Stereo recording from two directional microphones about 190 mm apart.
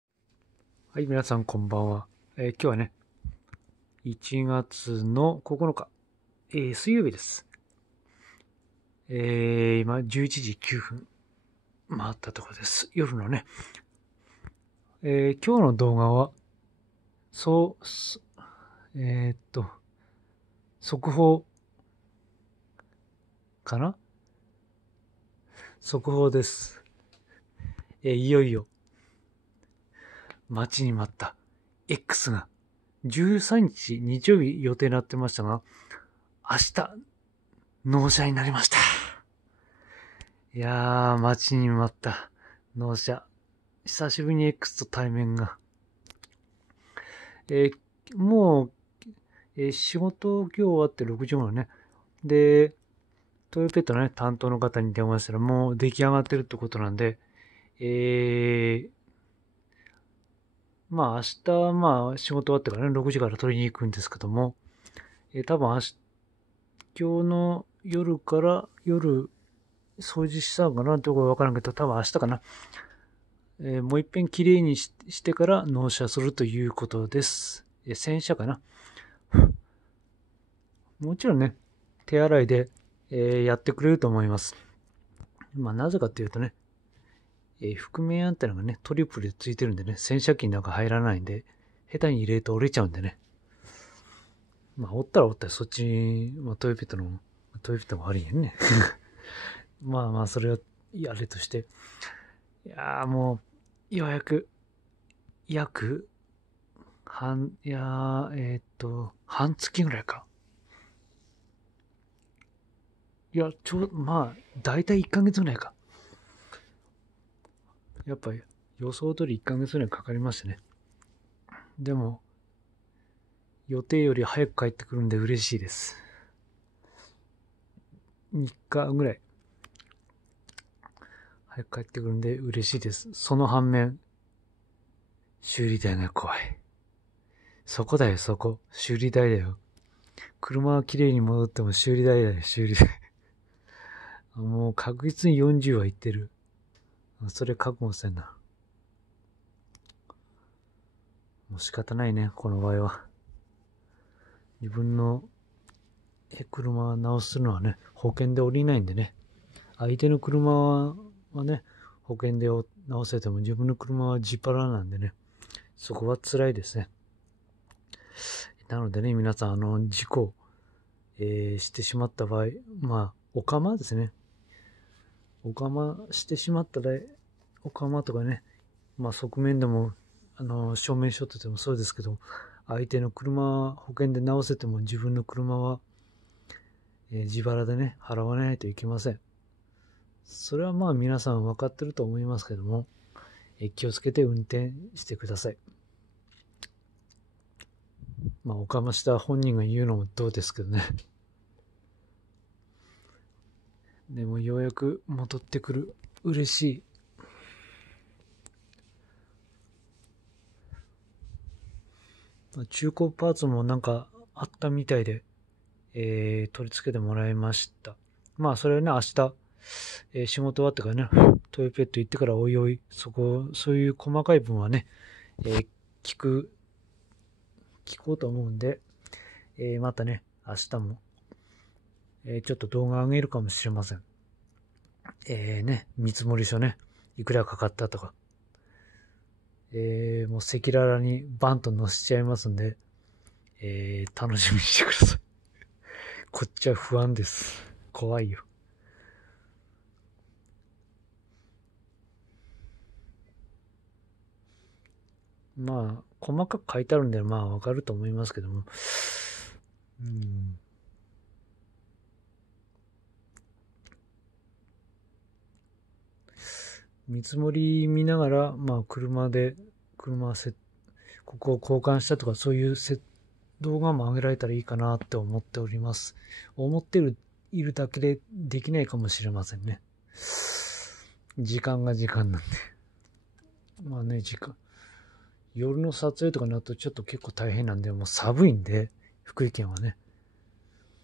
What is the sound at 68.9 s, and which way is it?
Speech, 25° right (ahead or behind).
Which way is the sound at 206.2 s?
20° left (ahead or behind).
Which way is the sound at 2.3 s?
10° right (ahead or behind).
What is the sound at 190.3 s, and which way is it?
Speech, 15° left (ahead or behind).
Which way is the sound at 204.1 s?
5° right (ahead or behind).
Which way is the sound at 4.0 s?
5° right (ahead or behind).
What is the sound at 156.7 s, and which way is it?
Speech, 15° left (ahead or behind).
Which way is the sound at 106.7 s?
10° left (ahead or behind).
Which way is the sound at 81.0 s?
5° right (ahead or behind).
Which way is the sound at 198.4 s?
15° left (ahead or behind).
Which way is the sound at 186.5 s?
15° left (ahead or behind).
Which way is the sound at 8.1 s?
5° right (ahead or behind).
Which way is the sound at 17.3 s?
10° left (ahead or behind).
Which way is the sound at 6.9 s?
Centre (ahead or behind).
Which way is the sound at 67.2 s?
5° left (ahead or behind).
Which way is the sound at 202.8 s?
20° left (ahead or behind).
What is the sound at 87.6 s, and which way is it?
Speech, 5° left (ahead or behind).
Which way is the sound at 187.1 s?
15° left (ahead or behind).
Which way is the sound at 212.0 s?
20° left (ahead or behind).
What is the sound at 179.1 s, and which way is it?
Speech, 10° left (ahead or behind).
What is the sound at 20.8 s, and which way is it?
Speech, 5° left (ahead or behind).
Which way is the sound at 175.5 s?
15° left (ahead or behind).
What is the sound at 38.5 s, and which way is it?
Sigh, 35° right (ahead or behind).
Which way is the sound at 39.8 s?
15° right (ahead or behind).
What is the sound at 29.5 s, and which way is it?
Gasp, centre (ahead or behind).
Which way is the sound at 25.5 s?
5° left (ahead or behind).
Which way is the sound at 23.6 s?
5° left (ahead or behind).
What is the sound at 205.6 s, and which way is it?
Speech, 25° left (ahead or behind).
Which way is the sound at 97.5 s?
10° left (ahead or behind).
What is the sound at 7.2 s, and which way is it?
Clicking, 10° right (ahead or behind).